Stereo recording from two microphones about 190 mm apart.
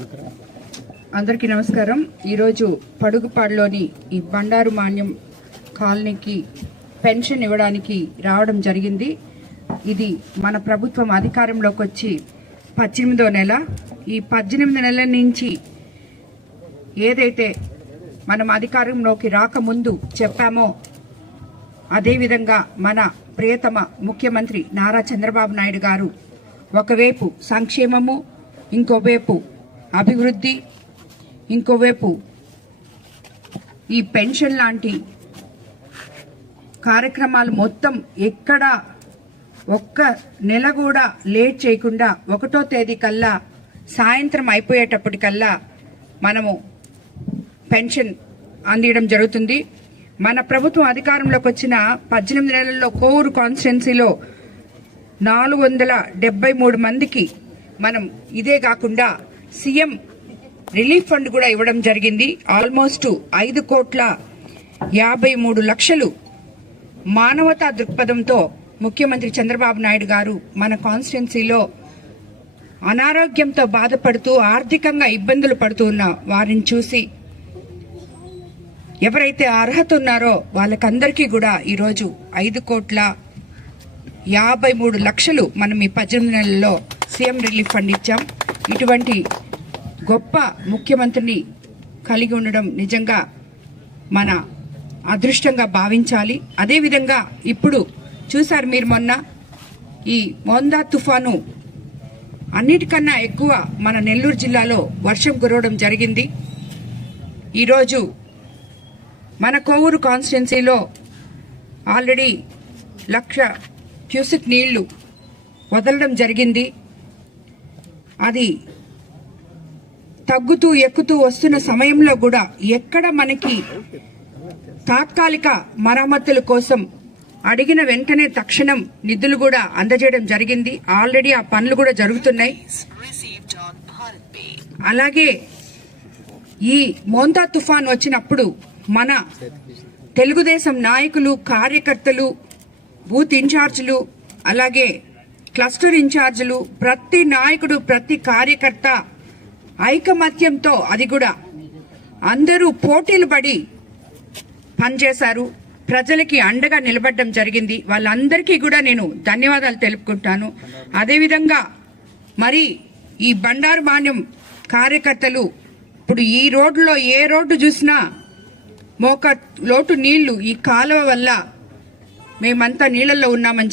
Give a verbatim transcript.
అందరికీ నమస్కారం. ఈరోజు పడుగుపాడులోని ఈ బండారు మాన్యం కాలనీకి పెన్షన్ ఇవ్వడానికి రావడం జరిగింది. ఇది మన ప్రభుత్వం అధికారంలోకి వచ్చి పద్దెనిమిదో నెల. ఈ పద్దెనిమిది నెలల నుంచి ఏదైతే మనం అధికారంలోకి రాకముందు చెప్పామో అదేవిధంగా మన ప్రియతమ ముఖ్యమంత్రి నారా చంద్రబాబు నాయుడు గారు ఒకవైపు సంక్షేమము, ఇంకోవైపు అభివృద్ధి, ఇంకోవైపు ఈ పెన్షన్ లాంటి కార్యక్రమాలు మొత్తం ఎక్కడ ఒక్క నెల కూడా లేట్ చేయకుండా ఒకటో తేదీ కల్లా సాయంత్రం అయిపోయేటప్పటికల్లా మనము పెన్షన్ అందించడం జరుగుతుంది. మన ప్రభుత్వం అధికారంలోకి వచ్చిన పద్దెనిమిది నెలల్లో కోవూరు కాన్స్టిట్యున్సీలో నాలుగు వందల డెబ్బై మూడు మందికి మనం ఇదే కాకుండా సీఎం రిలీఫ్ ఫండ్ కూడా ఇవ్వడం జరిగింది. ఆల్మోస్ట్ ఐదు కోట్ల యాభై మూడు లక్షలు మానవతా దృక్పథంతో ముఖ్యమంత్రి చంద్రబాబు నాయుడు గారు మన కాన్స్టిట్యున్సీలో అనారోగ్యంతో బాధపడుతూ ఆర్థికంగా ఇబ్బందులు పడుతూ ఉన్న వారిని చూసి ఎవరైతే అర్హత ఉన్నారో వాళ్ళకందరికీ కూడా ఈరోజు ఐదు కోట్ల యాభై మూడు లక్షలు మనం ఈ పద్దెనిమిది నెలల్లో సీఎం రిలీఫ్ ఫండ్ ఇచ్చాం. ఇటువంటి గొప్ప ముఖ్యమంత్రిని కలిగి ఉండడం నిజంగా మన అదృష్టంగా భావించాలి. అదేవిధంగా ఇప్పుడు చూశారు మీరు మొన్న ఈ మోందా తుఫాను అన్నిటికన్నా ఎక్కువ మన నెల్లూరు జిల్లాలో వర్షం కురవడం జరిగింది. ఈరోజు మన కోవూరు కాన్స్టిట్యున్సీలో ఆల్రెడీ లక్ష క్యూసిక్ నీళ్లు వదలడం జరిగింది. అది తగ్గుతూ ఎక్కుతూ వస్తున్న సమయంలో కూడా ఎక్కడ మనకి తాత్కాలిక మరమ్మతుల కోసం అడిగిన వెంటనే తక్షణం నిధులు కూడా అందజేయడం జరిగింది. ఆల్రెడీ ఆ పనులు కూడా జరుగుతున్నాయి. అలాగే ఈ మోంతా తుఫాన్ వచ్చినప్పుడు మన తెలుగుదేశం నాయకులు, కార్యకర్తలు, బూత్ ఇన్ఛార్జీలు, అలాగే క్లస్టర్ ఇన్ఛార్జీలు, ప్రతి నాయకుడు, ప్రతి కార్యకర్త ఐకమత్యంతో అది కూడా అందరూ పోటీలు పడి పనిచేశారు. ప్రజలకి అండగా నిలబడడం జరిగింది. వాళ్ళందరికీ కూడా నేను ధన్యవాదాలు తెలుపుకుంటాను. అదేవిధంగా మరి ఈ బండారు మాన్యం కార్యకర్తలు ఇప్పుడు ఈ రోడ్లో ఏ రోడ్డు చూసినా మోక లోటు నీళ్లు ఈ కాలువ వల్ల మేమంతా నీళ్లలో ఉన్నామని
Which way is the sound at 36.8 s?
60° right (ahead or behind).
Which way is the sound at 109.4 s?
60° right (ahead or behind).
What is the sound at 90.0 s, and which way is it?
A woman's voice, 60° right (ahead or behind).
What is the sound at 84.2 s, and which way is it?
A man's voice, 55° right (ahead or behind).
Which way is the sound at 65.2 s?
50° right (ahead or behind).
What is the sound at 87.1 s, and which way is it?
A woman's voice, 55° right (ahead or behind).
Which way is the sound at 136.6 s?
55° right (ahead or behind).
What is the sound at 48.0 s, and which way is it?
A man's voice, 60° right (ahead or behind).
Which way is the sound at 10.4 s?
60° right (ahead or behind).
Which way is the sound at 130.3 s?
55° right (ahead or behind).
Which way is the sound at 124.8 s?
55° right (ahead or behind).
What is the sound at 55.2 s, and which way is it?
A man's voice, 55° right (ahead or behind).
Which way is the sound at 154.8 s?
55° right (ahead or behind).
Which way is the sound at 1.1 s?
60° right (ahead or behind).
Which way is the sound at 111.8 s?
60° right (ahead or behind).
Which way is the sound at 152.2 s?
55° right (ahead or behind).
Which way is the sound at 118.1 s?
55° right (ahead or behind).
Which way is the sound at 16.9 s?
60° right (ahead or behind).